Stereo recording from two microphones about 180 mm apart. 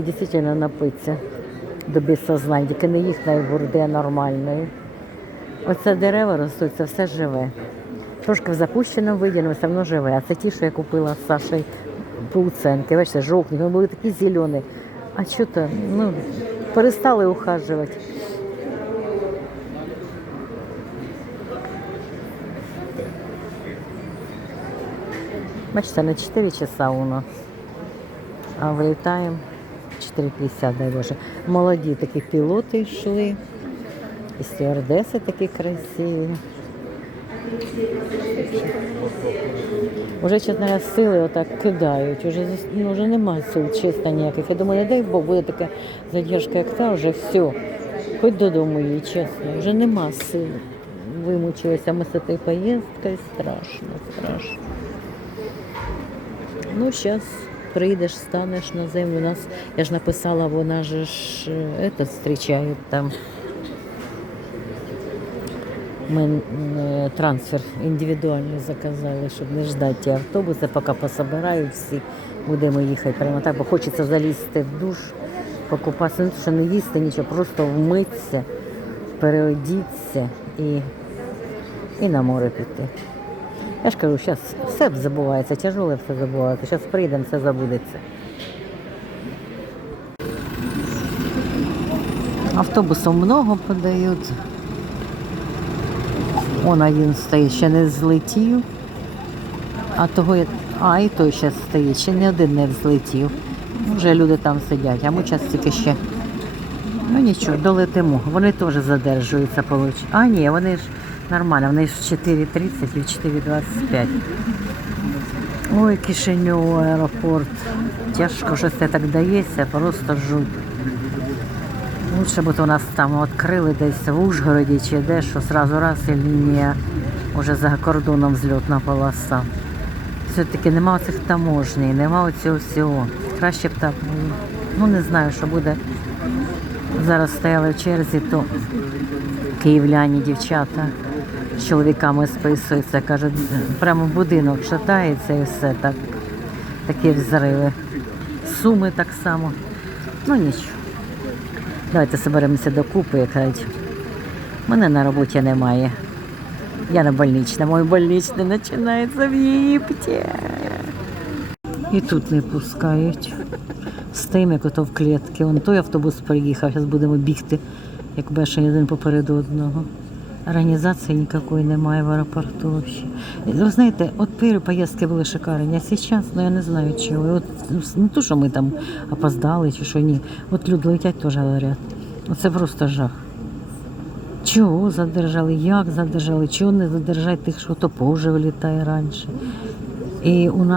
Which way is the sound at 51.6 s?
40° left (ahead or behind).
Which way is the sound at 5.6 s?
20° left (ahead or behind).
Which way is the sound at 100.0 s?
30° right (ahead or behind).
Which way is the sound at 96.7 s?
30° right (ahead or behind).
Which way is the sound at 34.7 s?
25° left (ahead or behind).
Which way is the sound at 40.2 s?
25° left (ahead or behind).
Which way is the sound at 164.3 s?
Centre (ahead or behind).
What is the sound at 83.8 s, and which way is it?
Speech, 25° left (ahead or behind).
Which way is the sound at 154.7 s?
Centre (ahead or behind).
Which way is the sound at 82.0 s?
20° left (ahead or behind).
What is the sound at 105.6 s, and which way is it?
A woman's voice, 45° right (ahead or behind).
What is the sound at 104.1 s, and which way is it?
Speech, 35° right (ahead or behind).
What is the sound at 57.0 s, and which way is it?
Speech, 45° left (ahead or behind).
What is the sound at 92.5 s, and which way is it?
Speech, 30° right (ahead or behind).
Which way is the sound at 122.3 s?
5° right (ahead or behind).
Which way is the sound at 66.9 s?
30° left (ahead or behind).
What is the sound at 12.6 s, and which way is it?
Speech, 15° left (ahead or behind).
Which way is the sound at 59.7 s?
50° left (ahead or behind).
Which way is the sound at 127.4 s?
Centre (ahead or behind).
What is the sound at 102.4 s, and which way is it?
Speech, 40° right (ahead or behind).